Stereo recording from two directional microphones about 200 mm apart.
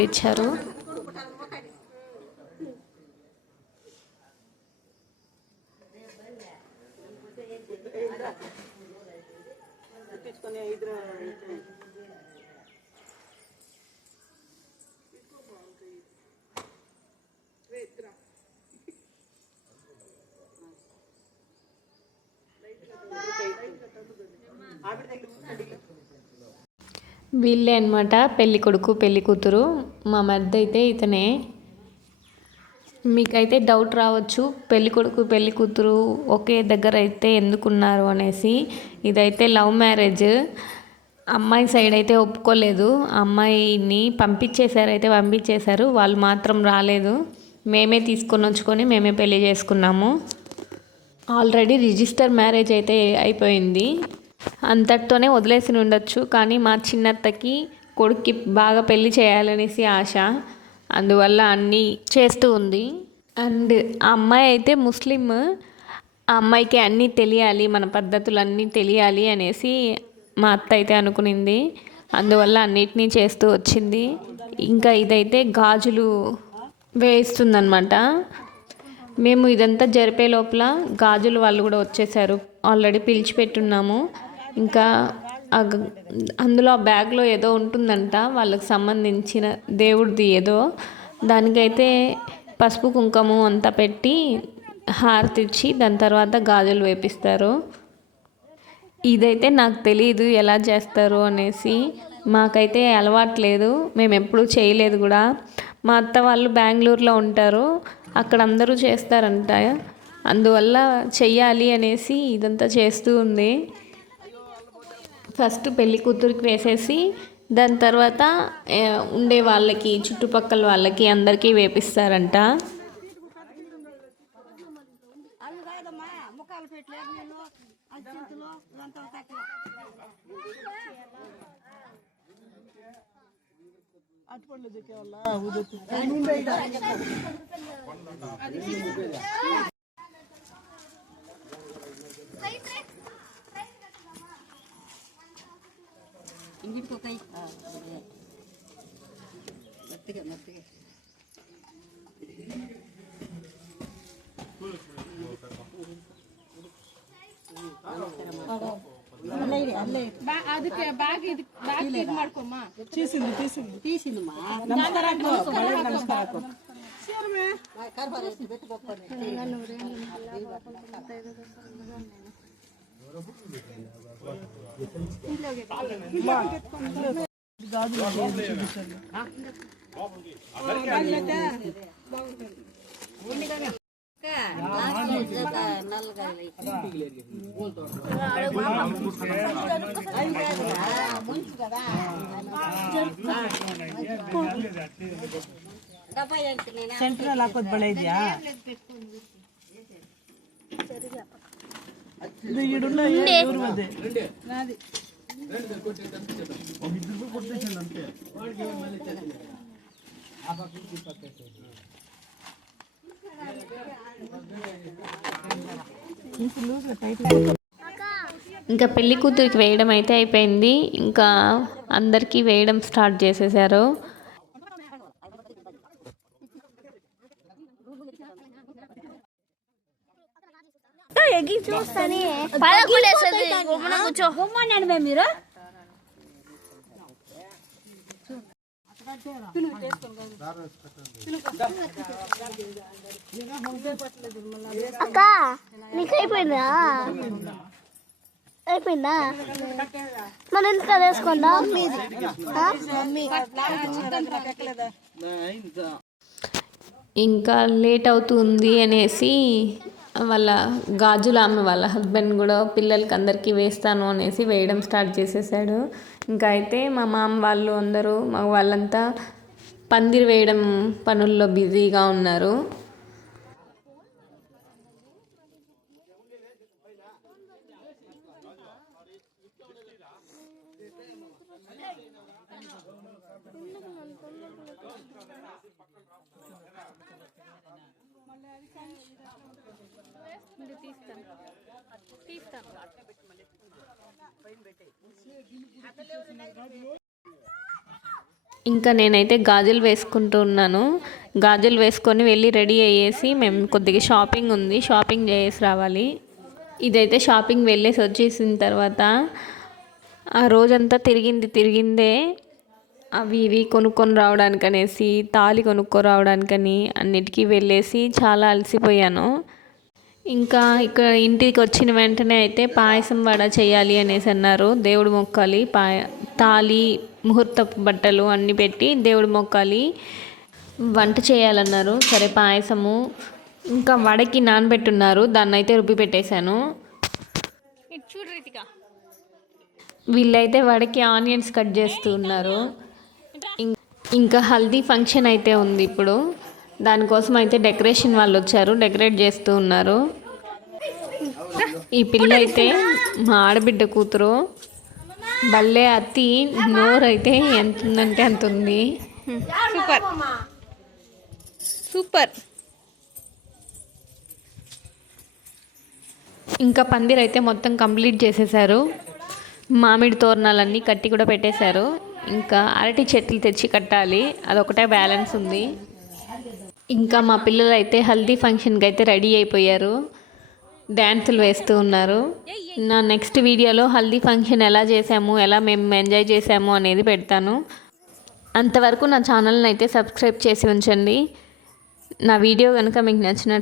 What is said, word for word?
ఇచ్చారు. వీళ్ళే అనమాట పెళ్ళి కొడుకు పెళ్ళి కూతురు. మా మధ్య అయితే ఇతనే. మీకైతే డౌట్ రావచ్చు పెళ్ళి కొడుకు పెళ్ళి కూతురు ఒకే దగ్గర అయితే ఎందుకున్నారు అనేసి. ఇదైతే లవ్ మ్యారేజ్. అమ్మాయి సైడ్ అయితే ఒప్పుకోలేదు, అమ్మాయిని పంపించేశారు అయితే పంపించేశారు వాళ్ళు మాత్రం రాలేదు. మేమే తీసుకొని వచ్చుకొని మేమే పెళ్ళి చేసుకున్నాము. ఆల్రెడీ రిజిస్టర్ మ్యారేజ్ అయితే అయిపోయింది, అంతటితోనే వదిలేసి ఉండొచ్చు. కానీ మా చిన్నత్తకి కొడుక్కి బాగా పెళ్లి చేయాలనేసి ఆశ, అందువల్ల అన్నీ చేస్తూ ఉంది. అండ్ ఆ అమ్మాయి అయితే ముస్లిం, ఆ అమ్మాయికి అన్నీ తెలియాలి, మన పద్ధతులన్నీ తెలియాలి అనేసి మా అత్త అయితే అనుకునింది. అందువల్ల అన్నిటినీ చేస్తూ వచ్చింది. ఇంకా ఇదైతే గాజులు వేయిస్తుందన్నమాట. మేము ఇదంతా జరిపే లోపల గాజులు వాళ్ళు కూడా వచ్చేసారు, ఆల్రెడీ పిలిచిపెట్టున్నాము. ఇంకా అందులో ఆ బ్యాగ్లో ఏదో ఉంటుందంట వాళ్ళకి సంబంధించిన దేవుడిది ఏదో, దానికైతే పసుపు కుంకుమ అంతా పెట్టి హారతి ఇచ్చి దాని తర్వాత గాజులు వేపిస్తారు. ఇదైతే నాకు తెలియదు ఎలా చేస్తారు అనేసి, మాకైతే అలవాట్లేదు, మేము ఎప్పుడూ చేయలేదు కూడా. మా అత్త వాళ్ళు బెంగళూరులో ఉంటారు, అక్కడ అందరూ చేస్తారంట, అందువల్ల చెయ్యాలి అనేసి ఇదంతా చేస్తూ ఉంది. ఫస్ట్ పెళ్ళి కూతురికి వేసేసి దాని తర్వాత ఉండే వాళ్ళకి చుట్టుపక్కల వాళ్ళకి అందరికీ వేపిస్తారంట. ಅದಕ್ಕೆ ಬ್ಯಾಗ್ ಇದು ಬ್ಯಾಗ್ ಇದು ಮಾಡ್ಕೊಮ್ಮ తీసింది తీసింది తీసిందమ్మా నమస్కారం నమస్కారం నమస్కారం శర్మే కార్బారేసి పెట్టుకోపని నన్ను రేణి గాజులు చూపించండి హ బాగుంది బాగుంది ಸೆಂಟ್ರಲ್ ಹಾಕೋದು ಬಳೆ ಇದೆಯಾ ఇంకా పెళ్లి కూతురికి వేయడం అయితే అయిపోయింది. ఇంకా అందరికీ వేయడం స్టార్ట్ చేసేసారు. అక్క నీకు అయిపోయిందా అయిపోయిందా మరి ఎంత వేసుకోండా ఇంకా లేట్ అవుతుంది అనేసి వాళ్ళ గాజుల ఆమె వాళ్ళ హస్బెండ్ కూడా పిల్లలకి అందరికీ వేస్తాను అనేసి వేయడం స్టార్ట్ చేసేసాడు. ఇంకా అయితే మా మామ వాళ్ళు అందరూ మా వాళ్ళంతా పందిరి వేయడం పనుల్లో బిజీగా ఉన్నారు. ఇంకా నేనైతే గాజులు వేసుకుంటూ ఉన్నాను. గాజులు వేసుకొని వెళ్ళి రెడీ అయ్యేసి మేము కొద్దిగా షాపింగ్ ఉంది, షాపింగ్ చేసి రావాలి. ఇదైతే షాపింగ్ వెళ్ళేసి వచ్చేసిన తర్వాత ఆ రోజంతా తిరిగింది తిరిగిందే అవి ఇవి కొనుక్కొని రావడానికనేసి తాళి కొనుక్కొని రావడానికని అన్నిటికీ వెళ్ళేసి చాలా అలసిపోయాను. ఇంకా ఇక్కడ ఇంటికి వచ్చిన వెంటనే అయితే పాయసం వడ చేయాలి అనేసి అన్నారు. దేవుడు మొక్కాలి, పాయ తాళి ముహూర్తపు బట్టలు అన్నీ పెట్టి దేవుడు మొక్కాలి, వంట చేయాలన్నారు. సరే పాయసము ఇంకా వడకి నానబెట్టున్నారు, దాన్ని అయితే రుబ్బి పెట్టేశాను. వీళ్ళైతే వడకి ఆనియన్స్ కట్ చేస్తూ ఉన్నారు. ఇంకా హల్దీ ఫంక్షన్ అయితే ఉంది ఇప్పుడు, దానికోసం అయితే డెకరేషన్ వాళ్ళు వచ్చారు, డెకరేట్ చేస్తూ ఉన్నారు. ఈ పిల్ల అయితే మా ఆడబిడ్డ కూతురు, భలే అతి నోరైతే ఎంత ఉందంటే అంత ఉంది. Super super. ఇంకా పందిర్ అయితే మొత్తం కంప్లీట్ చేసేసారు. మామిడి తోరణాలన్నీ కట్టి కూడా పెట్టేశారు. ఇంకా అరటి చెట్లు తెచ్చి కట్టాలి, అదొకటే బ్యాలెన్స్ ఉంది. ఇంకా మా పిల్లలు అయితే హల్దీ ఫంక్షన్కి అయితే రెడీ అయిపోయారు, డ్యాన్సులు వేస్తూ ఉన్నారు. నా నెక్స్ట్ వీడియోలో హల్దీ ఫంక్షన్ ఎలా చేసాము, ఎలా మేము ఎంజాయ్ చేసాము అనేది పెడతాను. అంతవరకు నా ఛానల్ని అయితే సబ్స్క్రైబ్ చేసి ఉంచండి. నా వీడియో కనుక మీకు నచ్చినట్టు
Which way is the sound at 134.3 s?
20° left (ahead or behind).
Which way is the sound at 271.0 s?
20° left (ahead or behind).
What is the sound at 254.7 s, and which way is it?
A woman's voice, 20° left (ahead or behind).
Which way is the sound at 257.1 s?
40° left (ahead or behind).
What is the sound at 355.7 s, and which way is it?
A woman's voice, 40° left (ahead or behind).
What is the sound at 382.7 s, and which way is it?
A woman's voice, 30° left (ahead or behind).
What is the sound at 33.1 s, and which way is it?
A woman's voice, 50° left (ahead or behind).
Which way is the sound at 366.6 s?
40° left (ahead or behind).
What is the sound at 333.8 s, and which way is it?
A woman's voice, 50° left (ahead or behind).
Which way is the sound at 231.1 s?
10° left (ahead or behind).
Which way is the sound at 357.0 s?
40° left (ahead or behind).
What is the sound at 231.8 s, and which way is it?
A child's voice, 5° left (ahead or behind).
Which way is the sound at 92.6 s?
40° left (ahead or behind).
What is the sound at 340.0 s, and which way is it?
A woman's voice, 45° left (ahead or behind).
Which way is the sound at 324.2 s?
50° left (ahead or behind).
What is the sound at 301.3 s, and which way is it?
A woman's voice, 50° left (ahead or behind).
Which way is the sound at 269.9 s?
30° left (ahead or behind).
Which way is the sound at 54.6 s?
45° left (ahead or behind).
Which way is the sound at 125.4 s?
20° left (ahead or behind).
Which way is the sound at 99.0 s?
50° left (ahead or behind).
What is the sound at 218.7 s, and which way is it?
A woman's voice, 40° left (ahead or behind).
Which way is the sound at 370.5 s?
50° left (ahead or behind).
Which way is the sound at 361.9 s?
20° left (ahead or behind).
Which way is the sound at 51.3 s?
35° left (ahead or behind).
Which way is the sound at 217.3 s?
Centre (ahead or behind).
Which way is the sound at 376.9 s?
35° left (ahead or behind).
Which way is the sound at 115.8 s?
35° left (ahead or behind).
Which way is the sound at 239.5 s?
20° left (ahead or behind).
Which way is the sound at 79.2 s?
35° left (ahead or behind).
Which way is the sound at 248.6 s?
Centre (ahead or behind).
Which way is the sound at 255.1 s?
40° left (ahead or behind).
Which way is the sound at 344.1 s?
45° left (ahead or behind).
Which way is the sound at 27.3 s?
35° left (ahead or behind).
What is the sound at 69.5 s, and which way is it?
A woman's voice, 50° left (ahead or behind).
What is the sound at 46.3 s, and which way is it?
A woman's voice, 45° left (ahead or behind).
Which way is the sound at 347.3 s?
35° left (ahead or behind).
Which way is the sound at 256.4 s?
30° left (ahead or behind).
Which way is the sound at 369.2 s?
35° left (ahead or behind).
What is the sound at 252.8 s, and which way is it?
A child's voice, 20° left (ahead or behind).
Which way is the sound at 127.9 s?
35° left (ahead or behind).